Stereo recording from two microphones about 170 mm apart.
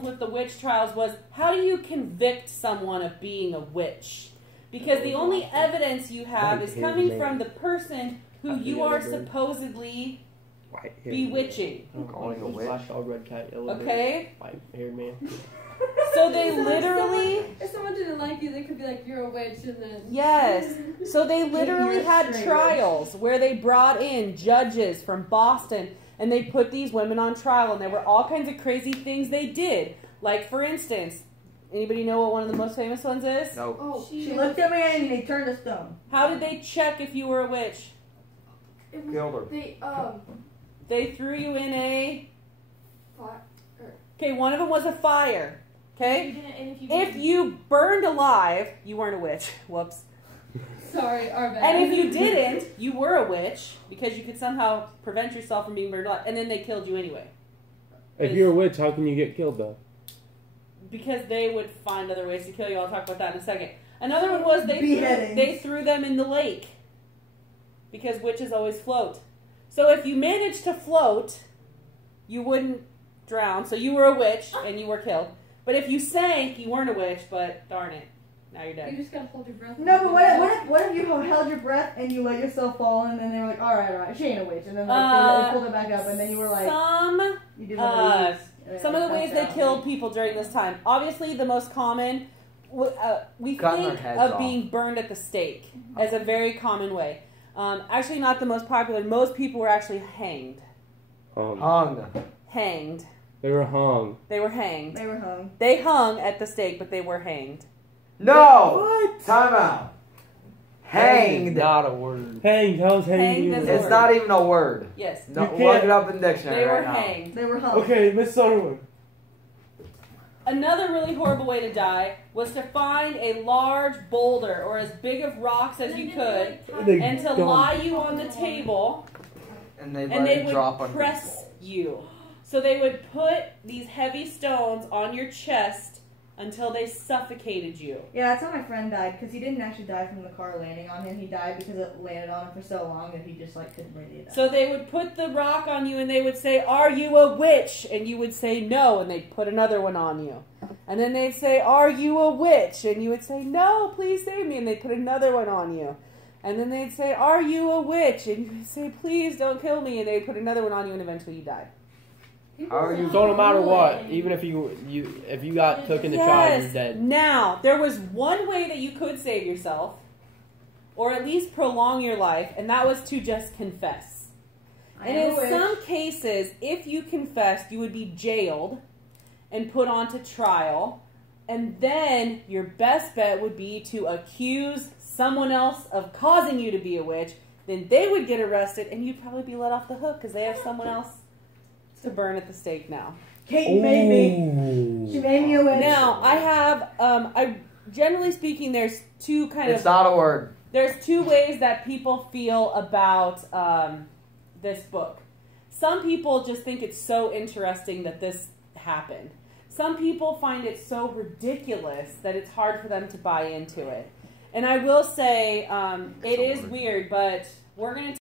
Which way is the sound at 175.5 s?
30° left (ahead or behind).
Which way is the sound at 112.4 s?
60° right (ahead or behind).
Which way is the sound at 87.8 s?
25° left (ahead or behind).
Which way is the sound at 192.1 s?
35° left (ahead or behind).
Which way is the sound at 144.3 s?
35° left (ahead or behind).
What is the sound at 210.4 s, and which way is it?
A woman's voice, 30° left (ahead or behind).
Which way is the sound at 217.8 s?
5° left (ahead or behind).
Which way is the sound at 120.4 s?
30° left (ahead or behind).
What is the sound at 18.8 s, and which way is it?
A woman's voice, 65° left (ahead or behind).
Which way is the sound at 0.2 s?
30° left (ahead or behind).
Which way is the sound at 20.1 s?
20° left (ahead or behind).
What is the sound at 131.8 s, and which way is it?
Speech, 35° left (ahead or behind).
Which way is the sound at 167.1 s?
20° left (ahead or behind).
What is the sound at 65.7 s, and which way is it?
A woman's voice, 30° left (ahead or behind).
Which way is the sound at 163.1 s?
45° right (ahead or behind).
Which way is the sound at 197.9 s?
30° left (ahead or behind).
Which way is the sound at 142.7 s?
60° left (ahead or behind).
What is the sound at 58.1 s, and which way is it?
A man's voice, 60° right (ahead or behind).